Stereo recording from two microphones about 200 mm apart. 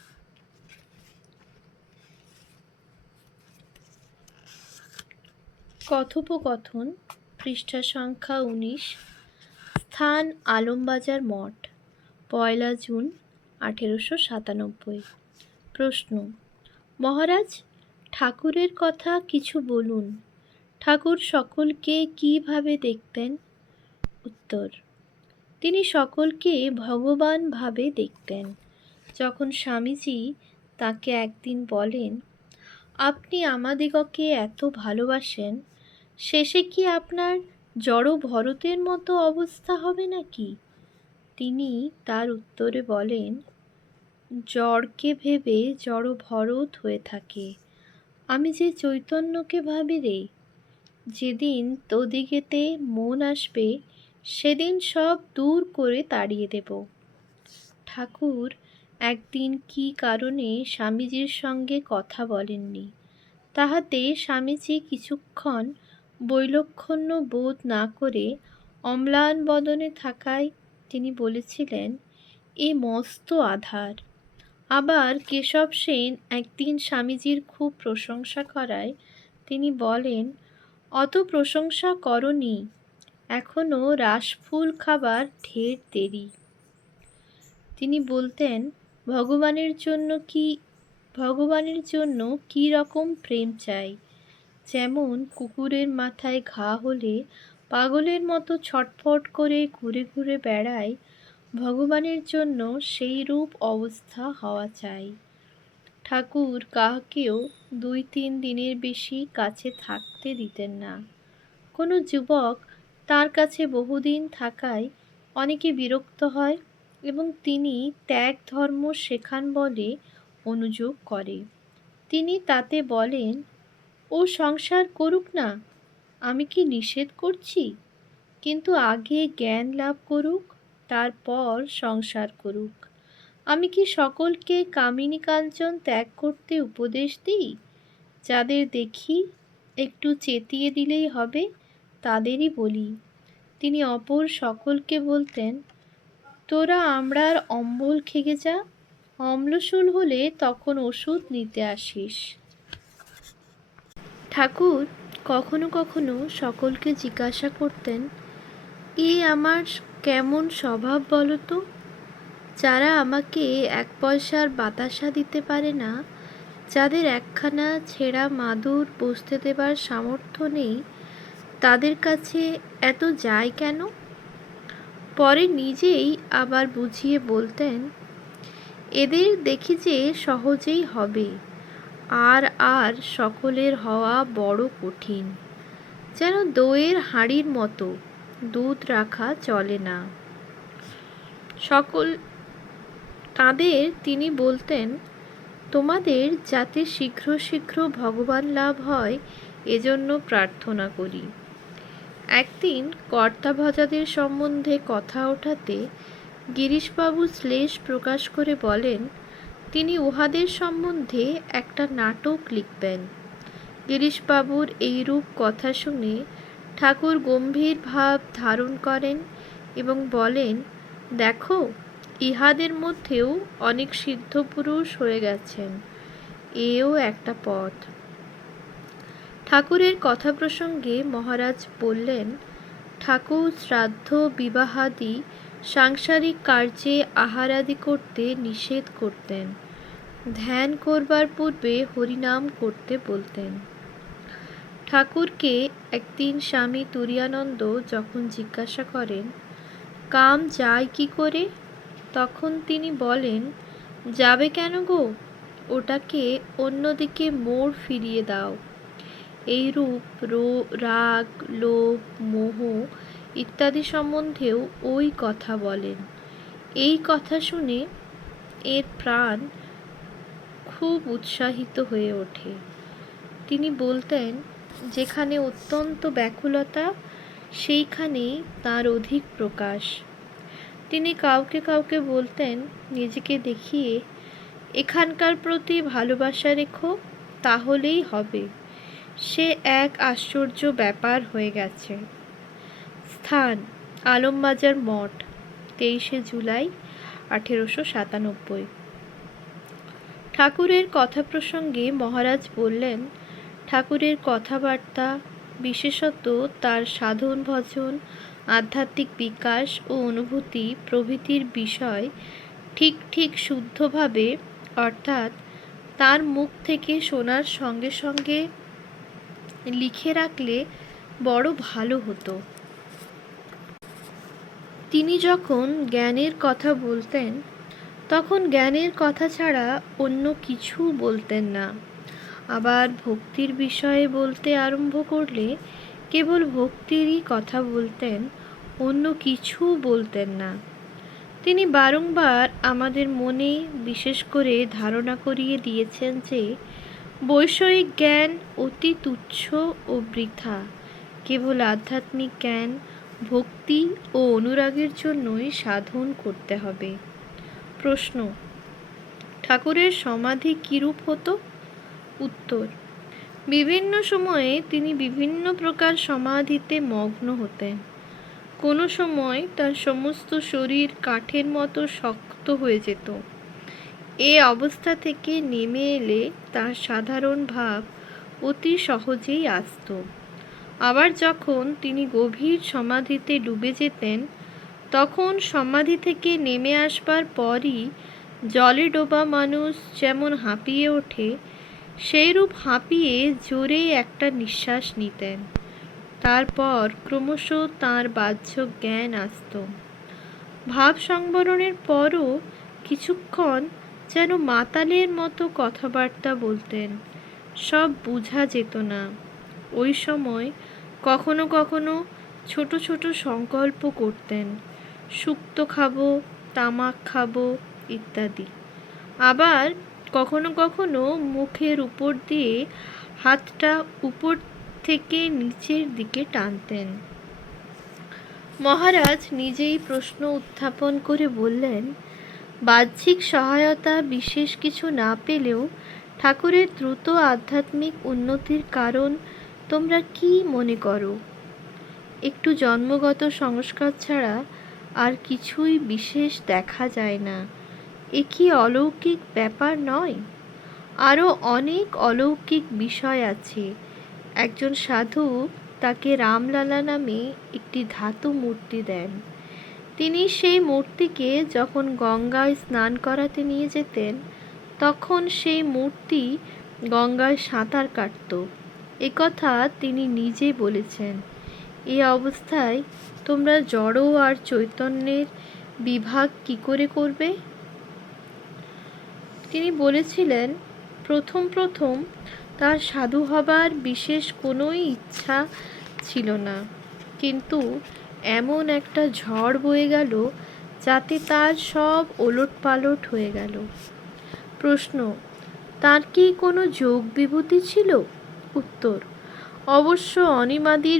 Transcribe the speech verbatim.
কথোপকথন পৃষ্ঠা সংখ্যা উনিশ। স্থান আলমবাজার মঠ, পয়লা জুন আঠেরোশো সাতানব্বই। প্রশ্ন, মহারাজ ঠাকুরের কথা কিছু বলুন। ঠাকুর সকলকে কিভাবে দেখতেন? উত্তর, তিনি সকলকে ভগবান ভাবে দেখতেন। যখন স্বামীজি তাকে একদিন বলেন, আপনি আমাদিগকে এত ভালোবাসেন, শেষে কি আপনার জড় ভরতের মতো অবস্থা হবে নাকি? তিনি তার উত্তরে বলেন, জড়কে ভেবে জড় ভরত হয়ে থাকে, আমি যে চৈতন্যকে ভাবি রে। যেদিন তোদিগেতে মন আসবে, সেদিন সব দূর করে তাড়িয়ে দেব। ঠাকুর একদিন কি কারণে স্বামীজির সঙ্গে কথা বলেননি, তাহাতে স্বামীজি কিছুক্ষণ বৈলক্ষণ্য বোধ না করে অম্লান বদনে থাকায় তিনি বলেছিলেন, এ মস্ত আধার। আবার কেশব সেন একদিন স্বামীজির খুব প্রশংসা করায় তিনি বলেন, অত প্রশংসা করনি, এখনও রাসফুল খাবার ঢের দেরি। তিনি বলতেন, ভগবানের জন্য কি ভগবানের জন্য কী রকম প্রেম চাই। যেমন কুকুরের মাথায় ঘা হলে পাগলের মতো ছটফট করে ঘুরে ঘুরে বেড়ায়, ভগবানের জন্য সেই রূপ অবস্থা হওয়া চাই। ঠাকুর কাহাকেও দুই তিন দিনের বেশি কাছে থাকতে দিতেন না। কোনো যুবক তার কাছে বহুদিন থাকায় অনেকে বিরক্ত হয় এবং তিনি ত্যাগ ধর্ম শেখান বলে অনুযোগ করে। তিনি তাতে বলেন, ও সংসার করুক না, আমি কি নিষেধ করছি, কিন্তু আগে জ্ঞান লাভ করুক, তারপর সংসার করুক। আমি কি সকলকে কামিনী কাঞ্চন ত্যাগ করতে উপদেশ দিই? যাদের দেখি একটু চেতিয়ে দিলেই হবে, তাদেরই বলি। তিনি অপর সকলকে বলতেন, তোরা আমরার অম্বল খেগে যা, অম্লশূল হলে তখন ওষুধ নিতে আসিস। ঠাকুর কখনো কখনো সকলকে জিজ্ঞাসা করতেন, এ আমার কেমন স্বভাব বলো তো? যারা আমাকে এক পয়সার বাতাসা দিতে পারে না, যাদের একখানা ছেঁড়া মাদুর বসতে দেবার সামর্থ্য নেই, তাদের কাছে এত যায় কেন? পরে নিজেই আবার বুঝিয়ে বলতেন, এদের দেখি যে সহজেই হবে, আর আর সকলের হওয়া বড় কঠিন। যেন দইয়ের হাঁড়ির মতো, দুধ রাখা চলে না। সকল তাদের তিনি বলতেন, তোমাদের যাতে শীঘ্র শীঘ্র ভগবান লাভ হয়, এজন্য প্রার্থনা করি। একদিন কর্তাভজাদের সম্বন্ধে কথা ওঠাতে গিরিশবাবু শ্লেষ প্রকাশ করে বলেন, তিনি উহাদের সম্বন্ধে একটা নাটক লিখবেন। গিরিশবাবুর এইরূপ কথা শুনে ঠাকুর গম্ভীর ভাব ধারণ করেন এবং বলেন, দেখো, ইহাদের মধ্যেও অনেক সিদ্ধ পুরুষ হয়ে গেছেন, এও একটা পথ। ঠাকুরের কথা প্রসঙ্গে মহারাজ বললেন, ঠাকুর শ্রাদ্ধ বিবাহাদি সাংসারিক কার্যে আহারাদি করতে নিষেধ করতেন। ধ্যান করবার পূর্বে হরিনাম করতে বলতেন। ঠাকুরকে একদিন স্বামী তুরীয়ানন্দ যখন জিজ্ঞাসা করেন, কাম যায় কি করে, তখন তিনি বলেন, যাবে কেন গো, ওটাকে অন্যদিকে মোড় ফিরিয়ে দাও। এইরূপ রাগ, লোভ, মোহ ইত্যাদি সম্বন্ধেও ওই কথা বলেন। এই কথা শুনে এর প্রাণ খুব উৎসাহিত হয়ে ওঠে। তিনি বলতেন, যেখানে অত্যন্ত ব্যাকুলতা সেইখানেই তার অধিক প্রকাশ। তিনি কাউকে কাউকে বলতেন, নিজেকে দেখিয়ে এখানকার প্রতি ভালোবাসা রেখো, তাহলেই হবে। সে এক আশ্চর্য ব্যাপার হয়ে গেছে। স্থান আলমবাজার মঠ, তেইশে জুলাই আঠেরোশো সাতানব্বই। ঠাকুরের কথা প্রসঙ্গে মহারাজ বললেন, ঠাকুরের কথাবার্তা, বিশেষত তার সাধন ভজন, আধ্যাত্মিক বিকাশ ও অনুভূতি প্রভৃতির বিষয় ঠিক ঠিক শুদ্ধভাবে, অর্থাৎ তার মুখ থেকে শোনার সঙ্গে সঙ্গে লিখে রাখলে বড় ভালো হতো। তিনি যখন জ্ঞানের কথা বলতেন তখন জ্ঞানের কথা ছাড়া অন্য কিছু বলতেন না। আবার ভক্তির বিষয়ে বলতে আরম্ভ করলে কেবল ভক্তিরই কথা বলতেন, অন্য কিছু বলতেন না। তিনি বারংবার আমাদের মনে বিশেষ করে ধারণা করিয়ে দিয়েছেন যে বৈষয়িক জ্ঞান অতি তুচ্ছ ও বৃথা। কেবল আধ্যাত্মিক জ্ঞান, ভক্তি ও অনুরাগের জন্যই সাধন করতে হবে। প্রশ্ন, ঠাকুরের সমাধি কিরূপ হতো? উত্তর, বিভিন্ন সময়ে তিনি বিভিন্ন প্রকার সমাধিতে মগ্ন হতেন। কোনো সময় তার সমস্ত শরীর কাঠের মতো শক্ত হয়ে যেত। এ অবস্থা থেকে নেমে এলে তার সাধারণ ভাব অতি সহজেই আসত। আবার যখন তিনি গভীর সমাধিতে ডুবে যেতেন তখন সমাধি থেকে নেমে আসবার পরই জলে ডোবা মানুষ যেমন হাঁপিয়ে ওঠে, সেইরূপ হাঁপিয়ে জোরে একটা নিঃশ্বাস নিতেন। তারপর ক্রমশ তাঁর বাহ্য জ্ঞান আসত। ভাব সংবরণের পরও কিছুক্ষণ যেন মাতালের মতো কথাবার্তা বলতেন, সব বোঝা যেত না। ওই সময় কখনো কখনো ছোট ছোট সংকল্প করতেন, শুক্তো খাবো, তামাক খাবো ইত্যাদি। আবার কখনো কখনো মুখের উপর দিয়ে হাতটা উপর থেকে নিচের দিকে টানতেন। মহারাজ নিজেই প্রশ্ন উত্থাপন করে বললেন, বাহ্যিক সহায়তা বিশেষ কিছু না পেলেও ঠাকুরের দ্রুত আধ্যাত্মিক উন্নতির কারণ তোমরা কি মনে করো? একটু জন্মগত সংস্কার ছাড়া আর কিছুই বিশেষ দেখা যায় না। এ কি অলৌকিক ব্যাপার নয়? আরও অনেক অলৌকিক বিষয় আছে। একজন সাধু তাকে রামলালা নামে একটি ধাতু মূর্তি দেন। তিনি সেই মূর্তিকে যখন গঙ্গায় স্নান করাতে নিয়ে যেতেন তখন সেই মূর্তি গঙ্গায় সাঁতার কাটত। একথা তিনি নিজে বলেছেন। এই অবস্থায় তোমরা জড় আর চৈতন্যের বিভাগ কি করে করবে? তিনি বলেছিলেন, প্রথম প্রথম তার সাধু হবার বিশেষ কোনোই ইচ্ছা ছিল না, কিন্তু এমন একটা ঝড় বয়ে গেল যাতে তার সব ওলটপালট হয়ে গেল। প্রশ্ন, তার কি কোনো যোগ বিভূতি ছিল? উত্তর, অবশ্য অনিমাদির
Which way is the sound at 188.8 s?
5° left (ahead or behind).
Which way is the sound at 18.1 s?
5° left (ahead or behind).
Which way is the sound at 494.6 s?
Centre (ahead or behind).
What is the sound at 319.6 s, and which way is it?
Speech, centre (ahead or behind).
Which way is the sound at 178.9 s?
5° left (ahead or behind).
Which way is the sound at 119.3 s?
5° left (ahead or behind).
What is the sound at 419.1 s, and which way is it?
Speech, 5° left (ahead or behind).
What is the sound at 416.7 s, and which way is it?
Speech, 5° left (ahead or behind).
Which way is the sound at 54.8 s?
5° left (ahead or behind).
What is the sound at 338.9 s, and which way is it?
Speech, centre (ahead or behind).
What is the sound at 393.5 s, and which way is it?
Speech, centre (ahead or behind).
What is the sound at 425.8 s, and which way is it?
Speech, centre (ahead or behind).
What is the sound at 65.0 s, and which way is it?
A woman's voice, 5° left (ahead or behind).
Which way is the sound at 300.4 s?
30° left (ahead or behind).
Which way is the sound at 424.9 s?
30° left (ahead or behind).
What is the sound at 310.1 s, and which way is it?
Speech, centre (ahead or behind).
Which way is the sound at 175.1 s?
5° left (ahead or behind).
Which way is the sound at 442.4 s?
Centre (ahead or behind).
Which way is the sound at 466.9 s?
5° left (ahead or behind).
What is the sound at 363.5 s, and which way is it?
Speech, centre (ahead or behind).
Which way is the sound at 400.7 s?
5° left (ahead or behind).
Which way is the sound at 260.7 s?
Centre (ahead or behind).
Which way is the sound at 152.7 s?
25° left (ahead or behind).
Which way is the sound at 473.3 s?
5° right (ahead or behind).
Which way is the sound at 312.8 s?
25° left (ahead or behind).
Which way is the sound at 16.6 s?
5° left (ahead or behind).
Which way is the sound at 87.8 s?
5° left (ahead or behind).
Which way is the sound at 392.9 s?
30° left (ahead or behind).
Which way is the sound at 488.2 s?
Centre (ahead or behind).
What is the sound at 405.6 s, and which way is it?
Speech, centre (ahead or behind).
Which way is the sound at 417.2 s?
25° left (ahead or behind).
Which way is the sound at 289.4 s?
5° left (ahead or behind).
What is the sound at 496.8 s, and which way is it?
Speech, 5° left (ahead or behind).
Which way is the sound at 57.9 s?
5° left (ahead or behind).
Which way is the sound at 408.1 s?
25° left (ahead or behind).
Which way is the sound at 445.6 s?
5° left (ahead or behind).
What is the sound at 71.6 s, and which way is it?
Speech, 5° left (ahead or behind).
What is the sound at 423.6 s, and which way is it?
Speech, 5° left (ahead or behind).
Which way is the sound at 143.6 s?
Centre (ahead or behind).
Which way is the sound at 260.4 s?
25° left (ahead or behind).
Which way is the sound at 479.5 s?
Centre (ahead or behind).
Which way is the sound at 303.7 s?
Centre (ahead or behind).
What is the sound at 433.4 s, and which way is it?
Speech, 5° left (ahead or behind).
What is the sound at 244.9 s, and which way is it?
Speech, centre (ahead or behind).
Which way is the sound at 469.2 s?
5° left (ahead or behind).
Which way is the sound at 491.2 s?
Centre (ahead or behind).